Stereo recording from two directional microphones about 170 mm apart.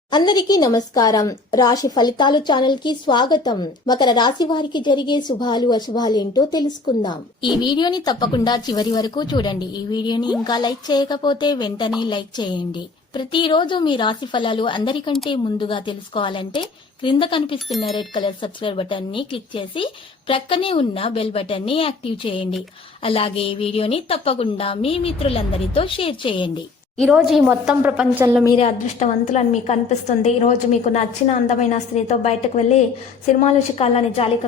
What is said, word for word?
అందరికీ నమస్కారం. రాశి ఫలితాలు ఛానల్ కి స్వాగతం. మకర రాశి వారికి జరిగే శుభాలు అశుభాలు ఏంటో తెలుసుకుందాం. ఈ వీడియోని తప్పకుండా చివరి వరకు చూడండి. ఈ వీడియోని ఇంకా లైక్ చేయకపోతే వెంటనే లైక్ చేయండి. ప్రతిరోజు మీ రాశి ఫలాలు అందరికంటే ముందుగా తెలుసుకోవాలంటే క్రింద కనిపిస్తున్న రెడ్ కలర్ సబ్స్క్రైబ్ బటన్ ని క్లిక్ చేసి ప్రక్కనే ఉన్న బెల్ బటన్ ని యాక్టివ్ చేయండి. అలాగే ఈ వీడియోని తప్పకుండా మీ మిత్రులందరితో షేర్ చేయండి. ఈ రోజు ఈ మొత్తం ప్రపంచంలో మీరే అదృష్టవంతులని మీకు అనిపిస్తుంది. ఈ రోజు మీకు నచ్చిన అందమైన స్త్రీతో బయటకు వెళ్లి సినిమాలు, షికార్లని, జాలీక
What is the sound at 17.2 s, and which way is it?
Speech, 30° left (ahead or behind).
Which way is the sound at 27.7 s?
5° right (ahead or behind).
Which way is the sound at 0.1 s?
25° left (ahead or behind).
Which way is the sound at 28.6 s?
40° left (ahead or behind).